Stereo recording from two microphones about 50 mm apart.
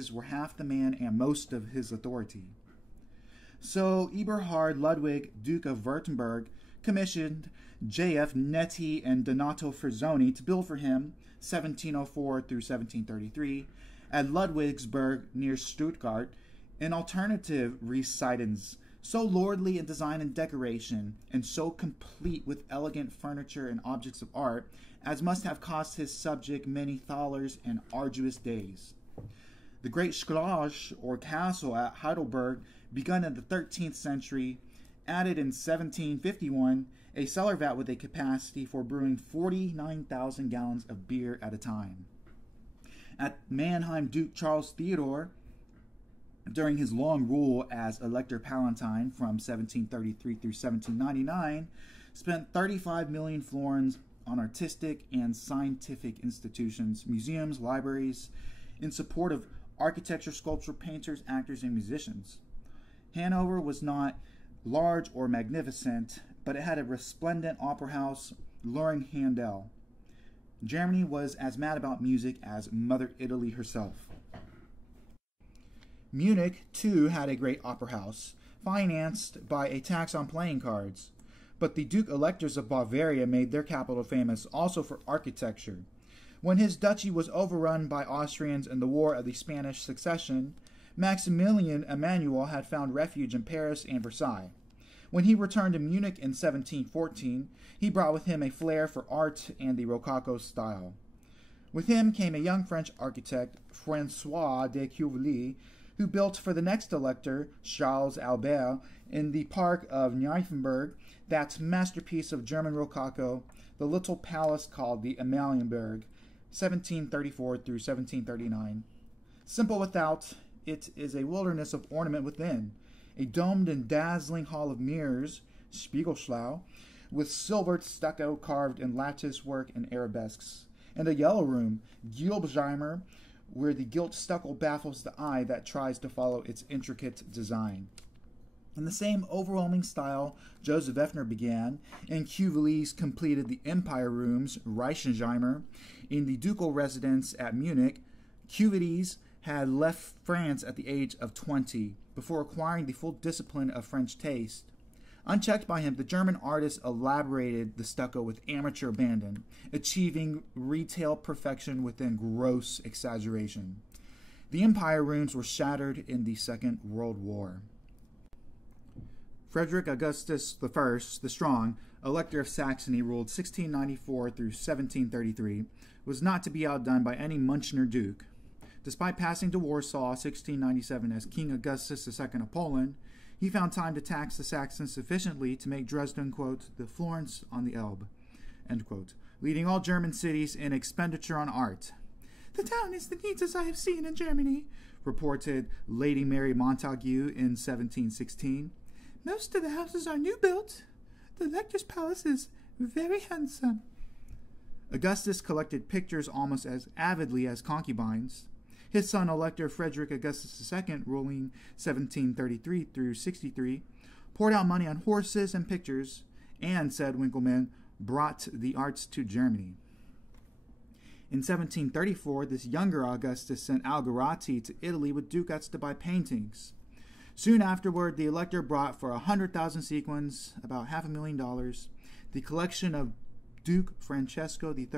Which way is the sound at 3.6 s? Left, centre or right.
Centre.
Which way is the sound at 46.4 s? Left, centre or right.
Centre.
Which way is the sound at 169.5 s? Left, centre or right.
Centre.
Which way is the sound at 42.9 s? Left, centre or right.
Centre.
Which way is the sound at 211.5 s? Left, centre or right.
Centre.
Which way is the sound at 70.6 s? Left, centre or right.
Centre.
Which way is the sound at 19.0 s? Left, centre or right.
Centre.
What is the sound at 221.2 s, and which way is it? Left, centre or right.
Speech, centre.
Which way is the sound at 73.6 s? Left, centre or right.
Centre.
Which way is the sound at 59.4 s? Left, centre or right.
Centre.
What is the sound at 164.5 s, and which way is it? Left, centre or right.
Speech, centre.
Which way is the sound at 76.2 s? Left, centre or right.
Centre.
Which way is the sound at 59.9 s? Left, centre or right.
Centre.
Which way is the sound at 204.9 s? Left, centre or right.
Centre.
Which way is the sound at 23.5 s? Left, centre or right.
Centre.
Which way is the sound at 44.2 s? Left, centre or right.
Centre.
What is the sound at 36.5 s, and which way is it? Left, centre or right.
Speech, centre.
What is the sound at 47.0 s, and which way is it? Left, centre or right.
Speech, centre.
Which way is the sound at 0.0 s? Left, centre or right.
Centre.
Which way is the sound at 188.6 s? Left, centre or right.
Centre.